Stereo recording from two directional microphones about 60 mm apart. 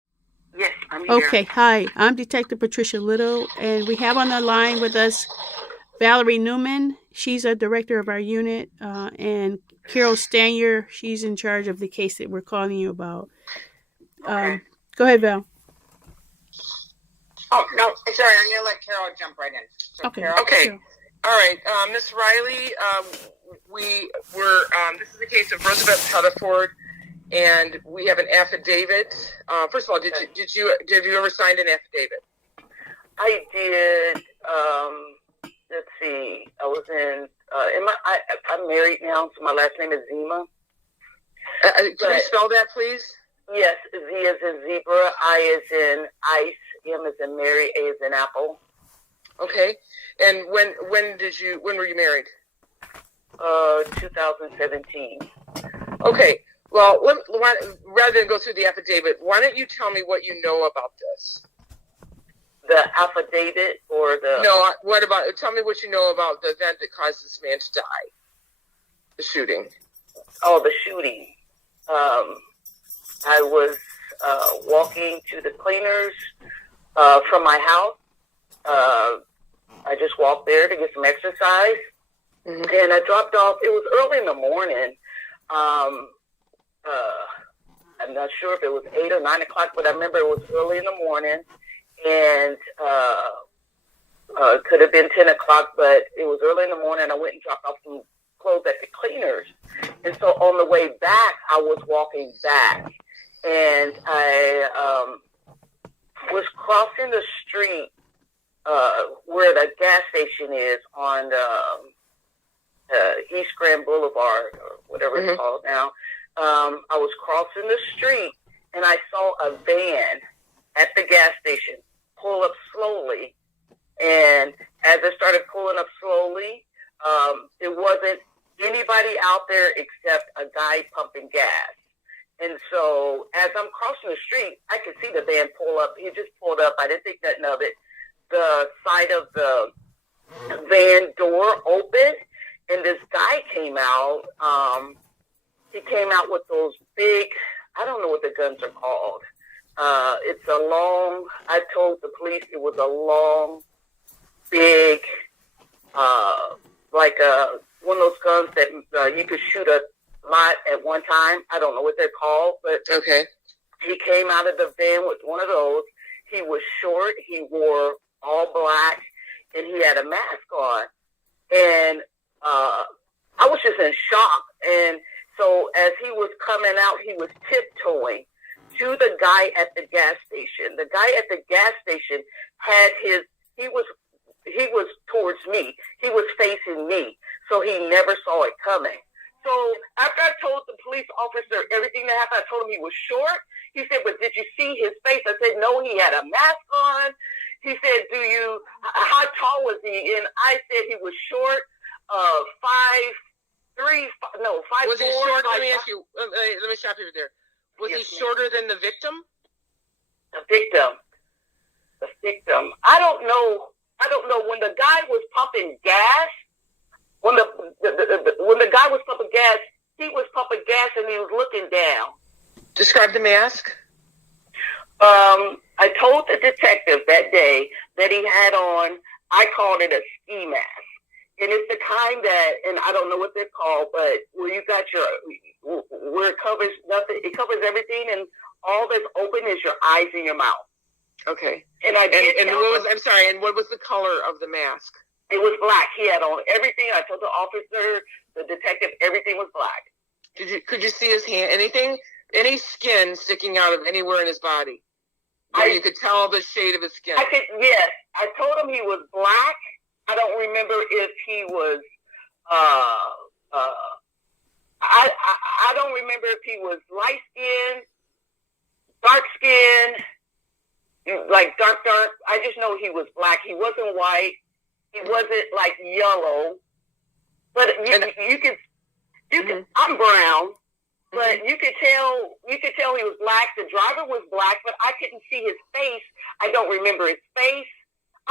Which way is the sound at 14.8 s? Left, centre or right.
Centre.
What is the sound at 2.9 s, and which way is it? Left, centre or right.
Speech, right.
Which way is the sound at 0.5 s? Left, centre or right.
Right.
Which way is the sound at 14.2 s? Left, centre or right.
Right.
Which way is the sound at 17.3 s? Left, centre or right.
Right.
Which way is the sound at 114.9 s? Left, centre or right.
Right.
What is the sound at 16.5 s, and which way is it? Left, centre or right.
Sneeze, right.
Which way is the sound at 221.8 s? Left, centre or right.
Right.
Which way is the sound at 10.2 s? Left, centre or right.
Centre.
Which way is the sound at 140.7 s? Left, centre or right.
Right.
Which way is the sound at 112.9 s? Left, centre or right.
Right.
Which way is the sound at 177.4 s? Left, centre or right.
Right.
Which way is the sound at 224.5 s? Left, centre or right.
Right.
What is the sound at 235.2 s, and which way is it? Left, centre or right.
Speech, centre.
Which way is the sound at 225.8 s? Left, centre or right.
Right.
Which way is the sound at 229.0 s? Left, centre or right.
Right.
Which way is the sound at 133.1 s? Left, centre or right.
Right.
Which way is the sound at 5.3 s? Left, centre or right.
Right.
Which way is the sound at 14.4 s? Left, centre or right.
Right.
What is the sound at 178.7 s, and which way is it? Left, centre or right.
A man's voice, right.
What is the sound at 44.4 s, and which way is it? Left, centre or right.
A man's voice, right.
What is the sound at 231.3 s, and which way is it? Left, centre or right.
Speech, right.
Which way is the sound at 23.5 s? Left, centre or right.
Right.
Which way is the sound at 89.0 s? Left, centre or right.
Right.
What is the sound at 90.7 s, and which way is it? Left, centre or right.
Speech, right.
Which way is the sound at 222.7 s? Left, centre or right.
Right.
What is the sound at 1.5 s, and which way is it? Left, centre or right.
Speech, centre.